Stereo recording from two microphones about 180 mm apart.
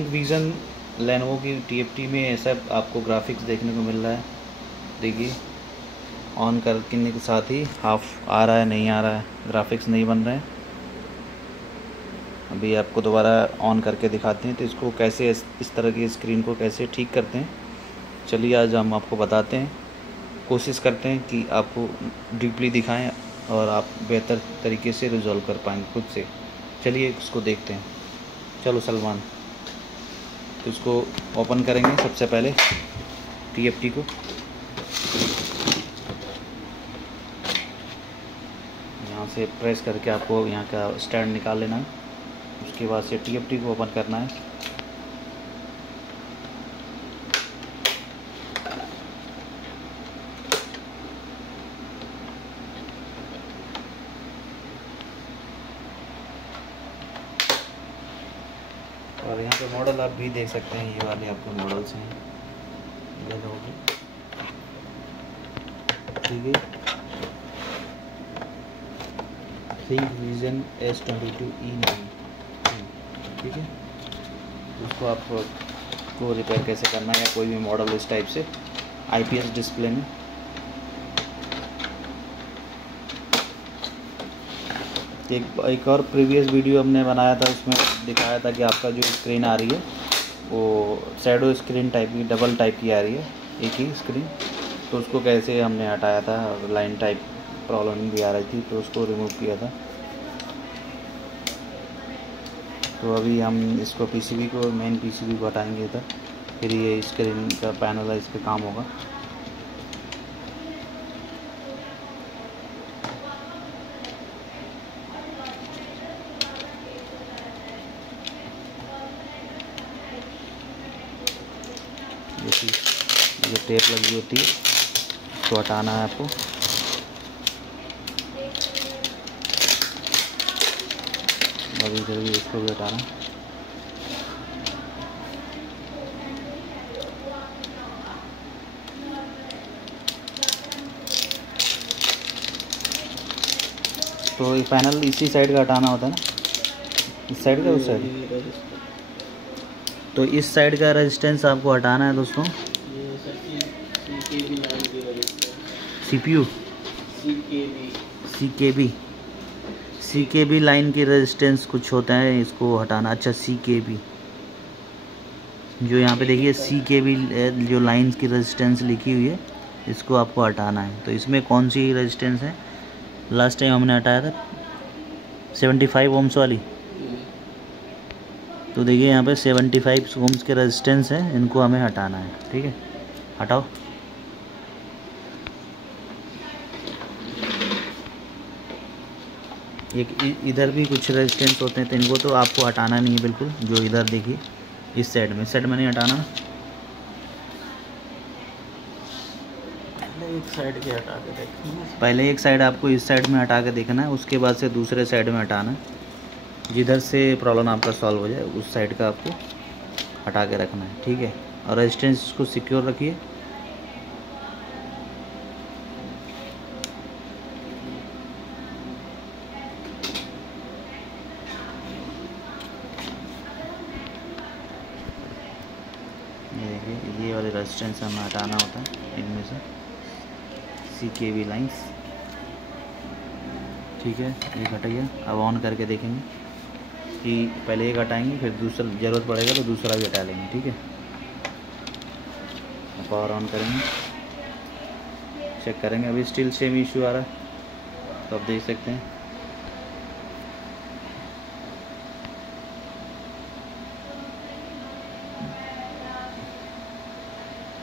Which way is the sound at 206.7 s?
15° right (ahead or behind).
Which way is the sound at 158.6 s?
15° right (ahead or behind).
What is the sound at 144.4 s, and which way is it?
Speech, 20° right (ahead or behind).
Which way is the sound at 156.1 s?
10° right (ahead or behind).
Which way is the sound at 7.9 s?
Centre (ahead or behind).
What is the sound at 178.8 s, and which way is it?
Speech, 25° right (ahead or behind).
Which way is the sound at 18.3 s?
Centre (ahead or behind).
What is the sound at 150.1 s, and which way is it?
Speech, 15° right (ahead or behind).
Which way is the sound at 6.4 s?
15° right (ahead or behind).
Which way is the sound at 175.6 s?
20° right (ahead or behind).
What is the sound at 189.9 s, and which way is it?
Speech, 15° right (ahead or behind).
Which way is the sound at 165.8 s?
10° right (ahead or behind).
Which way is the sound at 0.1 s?
10° right (ahead or behind).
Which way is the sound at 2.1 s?
10° right (ahead or behind).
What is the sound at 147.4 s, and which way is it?
Speech, 15° right (ahead or behind).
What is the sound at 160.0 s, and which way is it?
Speech, 15° right (ahead or behind).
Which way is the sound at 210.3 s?
15° right (ahead or behind).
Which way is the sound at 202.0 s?
20° right (ahead or behind).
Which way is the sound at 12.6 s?
Centre (ahead or behind).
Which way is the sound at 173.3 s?
30° right (ahead or behind).